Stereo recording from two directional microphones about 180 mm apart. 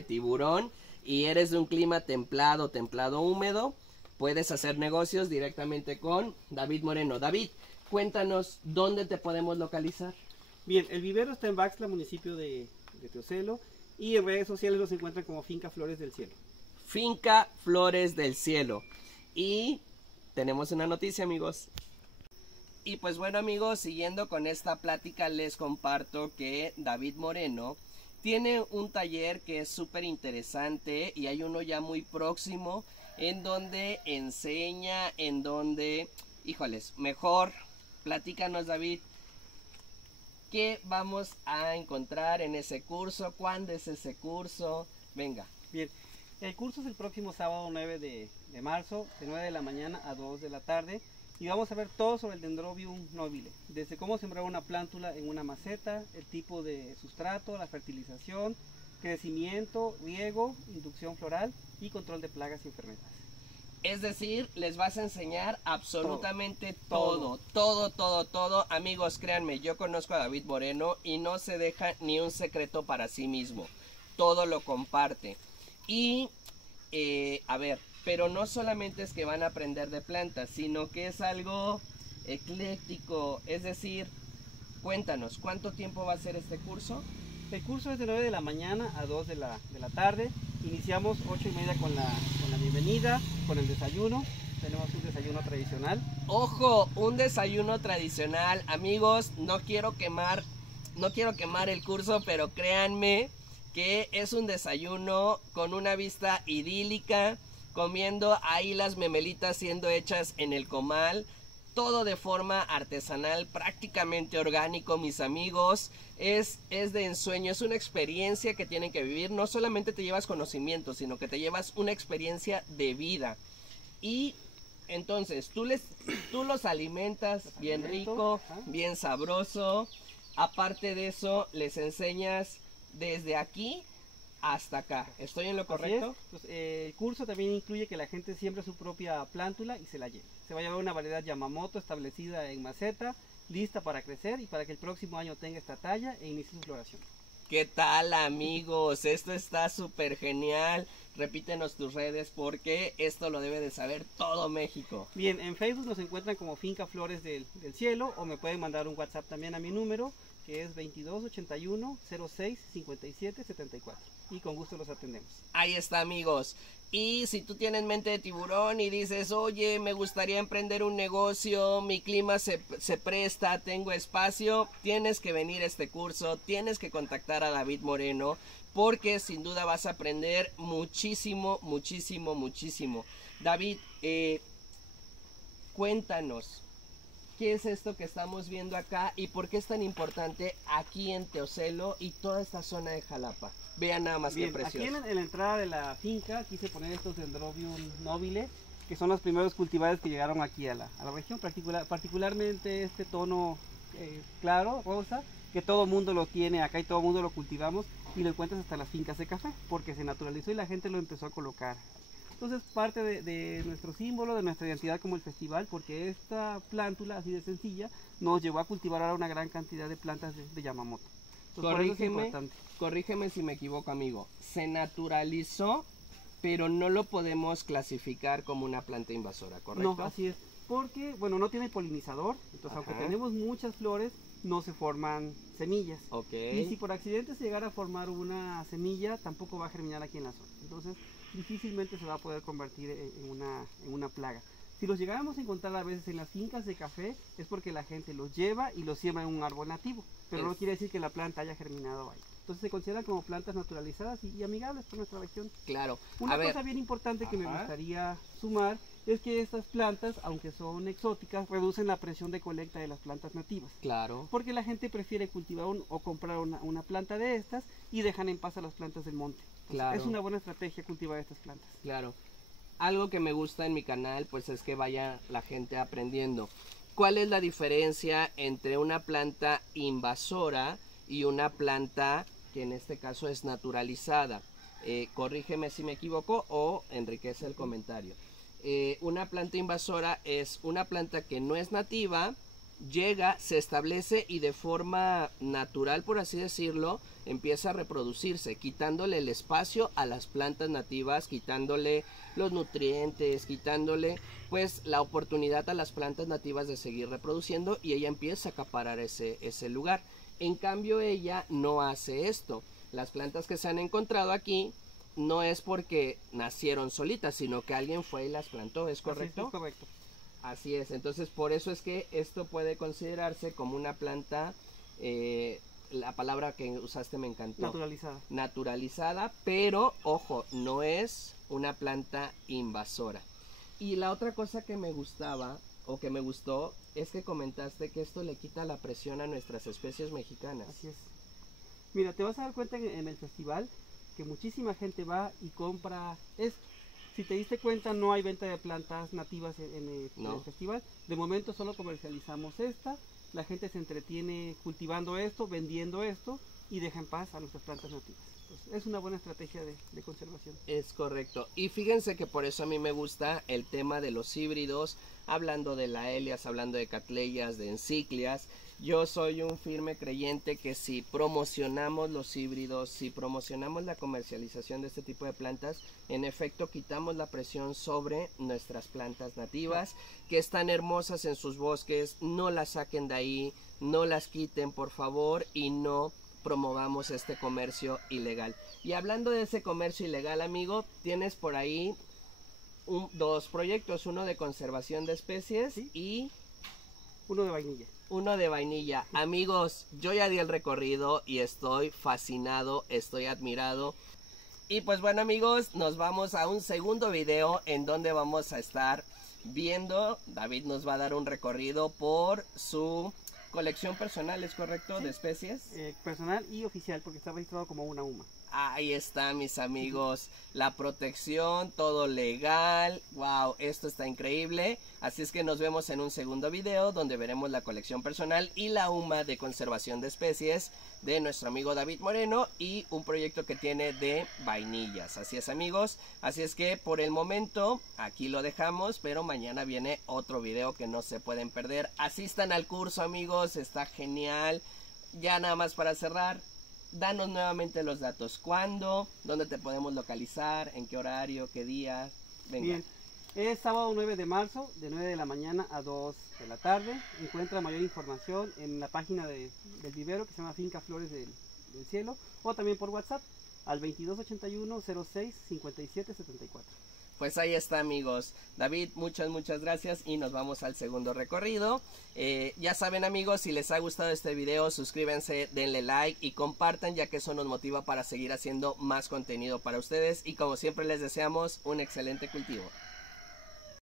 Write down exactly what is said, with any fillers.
tiburón y eres de un clima templado, templado húmedo, puedes hacer negocios directamente con David Moreno. David, cuéntanos, ¿dónde te podemos localizar? Bien, el vivero está en Baxla, municipio de, de Teocelo, y en redes sociales los encuentran como Finca Flores del Cielo. Finca Flores del Cielo. Y tenemos una noticia, amigos. Y pues bueno, amigos, siguiendo con esta plática, les comparto que David Moreno tiene un taller que es súper interesante y hay uno ya muy próximo en donde enseña, en donde, híjoles, mejor, platícanos, David, ¿qué vamos a encontrar en ese curso? ¿Cuándo es ese curso? Venga. Bien, el curso es el próximo sábado nueve de, de marzo, de nueve de la mañana a dos de la tarde. Y vamos a ver todo sobre el Dendrobium nobile, desde cómo sembrar una plántula en una maceta, el tipo de sustrato, la fertilización, crecimiento, riego, inducción floral y control de plagas y enfermedades. Es decir, les vas a enseñar absolutamente todo, todo, todo, todo, todo. Amigos, créanme, yo conozco a David Moreno y no se deja ni un secreto para sí mismo. Todo lo comparte. Y, eh, a ver... Pero no solamente es que van a aprender de plantas, sino que es algo ecléctico. Es decir, cuéntanos, ¿cuánto tiempo va a ser este curso? El curso es de nueve de la mañana a dos de la, de la tarde. Iniciamos ocho y media con la, con la bienvenida, con el desayuno. Tenemos un desayuno tradicional. ¡Ojo! Un desayuno tradicional. Amigos, no quiero quemar, no quiero quemar el curso, pero créanme que es un desayuno con una vista idílica, comiendo ahí las memelitas siendo hechas en el comal, todo de forma artesanal, prácticamente orgánico, mis amigos. Es, es de ensueño, es una experiencia que tienen que vivir. No solamente te llevas conocimiento, sino que te llevas una experiencia de vida. Y entonces tú, les, tú los alimentas bien rico, bien sabroso. Aparte de eso, les enseñas desde aquí hasta acá. ¿Estoy en lo correcto? Pues, eh, el curso también incluye que la gente siembre su propia plántula y se la lleve. Se va a llevar una variedad Yamamoto establecida en maceta, lista para crecer y para que el próximo año tenga esta talla e inicie su floración. ¿Qué tal, amigos? Esto está súper genial. Repítenos tus redes porque esto lo debe de saber todo México. Bien, en Facebook nos encuentran como Finca Flores del, del Cielo, o me pueden mandar un WhatsApp también a mi número, que es veintidós ochenta y uno cero seis cincuenta y siete setenta y cuatro, y con gusto los atendemos. Ahí está, amigos. Y si tú tienes mente de tiburón y dices, oye, me gustaría emprender un negocio, mi clima se, se presta, tengo espacio, tienes que venir a este curso, tienes que contactar a David Moreno, porque sin duda vas a aprender muchísimo, muchísimo, muchísimo. David, eh, cuéntanos, ¿qué es esto que estamos viendo acá y por qué es tan importante aquí en Teocelo y toda esta zona de Jalapa? Vean nada más. Bien, qué precioso. Aquí en, en la entrada de la finca quise poner estos Dendrobium nobile, que son los primeros cultivares que llegaron aquí a la, a la región, particular, particularmente este tono eh, claro, rosa, que todo mundo lo tiene acá y todo mundo lo cultivamos y lo encuentras hasta las fincas de café, porque se naturalizó y la gente lo empezó a colocar. Entonces parte de, de nuestro símbolo, de nuestra identidad como el festival, porque esta plántula así de sencilla nos llevó a cultivar ahora una gran cantidad de plantas de, de Yamamoto. Entonces, corrígeme, es corrígeme si me equivoco, amigo. Se naturalizó, pero no lo podemos clasificar como una planta invasora, ¿correcto? No, así es. Porque, bueno, no tiene polinizador, entonces Ajá. aunque tenemos muchas flores, no se forman semillas. Okay. Y si por accidente se llegara a formar una semilla, tampoco va a germinar aquí en la zona. Entonces, difícilmente se va a poder convertir en una, en una plaga. Si los llegáramos a encontrar a veces en las fincas de café, es porque la gente los lleva y los siembra en un árbol nativo. Pero es. no quiere decir que la planta haya germinado ahí. Entonces se consideran como plantas naturalizadas y, y amigables por nuestra región. Claro. Una a cosa ver. bien importante que Ajá. me gustaría sumar es que estas plantas, aunque son exóticas, reducen la presión de colecta de las plantas nativas. Claro. Porque la gente prefiere cultivar un, o comprar una, una planta de estas y dejan en paz a las plantas del monte. Entonces, claro. Es una buena estrategia cultivar estas plantas. Claro. Algo que me gusta en mi canal pues es que vaya la gente aprendiendo. ¿Cuál es la diferencia entre una planta invasora y una planta que en este caso es naturalizada? Eh, corrígeme si me equivoco o enriquece el comentario. Eh, una planta invasora es una planta que no es nativa, llega, se establece y de forma natural, por así decirlo, empieza a reproducirse, quitándole el espacio a las plantas nativas, quitándole los nutrientes, quitándole pues la oportunidad a las plantas nativas de seguir reproduciendo y ella empieza a acaparar ese, ese lugar. En cambio ella no hace esto. Las plantas que se han encontrado aquí no es porque nacieron solitas, sino que alguien fue y las plantó, ¿es correcto? Así es, correcto. Así es, entonces por eso es que esto puede considerarse como una planta, eh, la palabra que usaste me encantó. Naturalizada. Naturalizada, pero ojo, no es una planta invasora. Y la otra cosa que me gustaba, o que me gustó, es que comentaste que esto le quita la presión a nuestras especies mexicanas. Así es. Mira, te vas a dar cuenta en, en el festival que muchísima gente va y compra esto. Si te diste cuenta, no hay venta de plantas nativas en, en, el, no. en el festival. De momento solo comercializamos esta. La gente se entretiene cultivando esto, vendiendo esto y deja en paz a nuestras plantas nativas. Entonces, es una buena estrategia de, de conservación. Es correcto. Y fíjense que por eso a mí me gusta el tema de los híbridos, hablando de laelias, hablando de cattleyas, de enciclias. Yo soy un firme creyente que si promocionamos los híbridos, si promocionamos la comercialización de este tipo de plantas, en efecto quitamos la presión sobre nuestras plantas nativas, que están hermosas en sus bosques. No las saquen de ahí, no las quiten por favor y no promovamos este comercio ilegal. Y hablando de ese comercio ilegal, amigo, tienes por ahí un, dos proyectos, uno de conservación de especies ¿Sí? y uno de vainilla. Uno de vainilla. Amigos, yo ya di el recorrido y estoy fascinado, estoy admirado. Y pues bueno amigos, nos vamos a un segundo video en donde vamos a estar viendo, David nos va a dar un recorrido por su colección personal, ¿es correcto? Sí. De especies. Eh, personal y oficial, porque está registrado como una U M A. Ahí está, mis amigos, la protección, todo legal. Wow, esto está increíble. Así es que nos vemos en un segundo video donde veremos la colección personal y la U M A de conservación de especies de nuestro amigo David Moreno y un proyecto que tiene de vainillas. Así es amigos, así es que por el momento aquí lo dejamos, pero mañana viene otro video que no se pueden perder. Asistan al curso amigos, está genial. Ya nada más para cerrar, danos nuevamente los datos. ¿Cuándo? ¿Dónde te podemos localizar? ¿En qué horario? ¿Qué día? Venga. Bien, es sábado nueve de marzo, de nueve de la mañana a dos de la tarde. Encuentra mayor información en la página de, del vivero que se llama Finca Flores del, del Cielo, o también por WhatsApp al veintidós ochenta y uno cero seis cincuenta y siete setenta y cuatro. Pues ahí está amigos. David, muchas muchas gracias y nos vamos al segundo recorrido. Eh, ya saben amigos, si les ha gustado este video, suscríbanse, denle like y compartan, ya que eso nos motiva para seguir haciendo más contenido para ustedes. Y como siempre les deseamos un excelente cultivo.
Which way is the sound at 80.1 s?
5° left (ahead or behind).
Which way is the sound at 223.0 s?
50° left (ahead or behind).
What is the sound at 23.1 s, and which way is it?
Speech, 30° left (ahead or behind).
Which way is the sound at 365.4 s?
40° left (ahead or behind).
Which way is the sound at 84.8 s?
30° left (ahead or behind).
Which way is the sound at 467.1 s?
40° left (ahead or behind).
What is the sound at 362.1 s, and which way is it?
Speech, 40° left (ahead or behind).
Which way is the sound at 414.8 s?
25° left (ahead or behind).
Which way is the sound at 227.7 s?
50° left (ahead or behind).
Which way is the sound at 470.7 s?
25° left (ahead or behind).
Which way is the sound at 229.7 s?
15° left (ahead or behind).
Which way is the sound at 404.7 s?
25° left (ahead or behind).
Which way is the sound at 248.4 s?
5° left (ahead or behind).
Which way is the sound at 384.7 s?
25° left (ahead or behind).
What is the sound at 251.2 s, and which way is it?
Cricket, 5° left (ahead or behind).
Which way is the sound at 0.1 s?
Centre (ahead or behind).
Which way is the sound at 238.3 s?
5° left (ahead or behind).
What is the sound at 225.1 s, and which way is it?
Speech, 50° left (ahead or behind).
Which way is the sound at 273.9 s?
40° left (ahead or behind).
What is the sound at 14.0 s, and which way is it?
Speech, 10° left (ahead or behind).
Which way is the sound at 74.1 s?
25° left (ahead or behind).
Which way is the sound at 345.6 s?
5° left (ahead or behind).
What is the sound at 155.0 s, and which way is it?
Speech, 5° left (ahead or behind).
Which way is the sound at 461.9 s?
15° left (ahead or behind).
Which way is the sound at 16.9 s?
10° right (ahead or behind).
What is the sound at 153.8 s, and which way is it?
Speech, 30° left (ahead or behind).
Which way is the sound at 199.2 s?
20° left (ahead or behind).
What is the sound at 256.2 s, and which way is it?
Cricket, 5° left (ahead or behind).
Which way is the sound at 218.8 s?
10° left (ahead or behind).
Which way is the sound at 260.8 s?
5° left (ahead or behind).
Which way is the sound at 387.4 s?
35° left (ahead or behind).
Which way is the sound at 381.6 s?
15° left (ahead or behind).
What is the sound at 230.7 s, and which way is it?
Speech, 5° left (ahead or behind).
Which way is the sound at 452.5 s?
10° left (ahead or behind).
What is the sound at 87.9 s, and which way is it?
Cricket, 5° left (ahead or behind).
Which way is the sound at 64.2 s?
Centre (ahead or behind).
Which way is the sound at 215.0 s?
10° left (ahead or behind).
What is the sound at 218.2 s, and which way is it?
Speech, 5° right (ahead or behind).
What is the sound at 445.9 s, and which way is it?
Cricket, 35° left (ahead or behind).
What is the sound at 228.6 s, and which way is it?
Cricket, 35° left (ahead or behind).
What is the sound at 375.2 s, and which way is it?
Speech, 25° left (ahead or behind).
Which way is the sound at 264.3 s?
Centre (ahead or behind).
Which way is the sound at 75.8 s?
Centre (ahead or behind).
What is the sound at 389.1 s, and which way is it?
Speech, 10° left (ahead or behind).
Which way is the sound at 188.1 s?
30° left (ahead or behind).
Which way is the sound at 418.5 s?
25° left (ahead or behind).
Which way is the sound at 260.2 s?
5° left (ahead or behind).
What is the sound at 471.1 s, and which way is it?
Speech, 40° left (ahead or behind).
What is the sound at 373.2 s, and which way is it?
Cricket, 40° left (ahead or behind).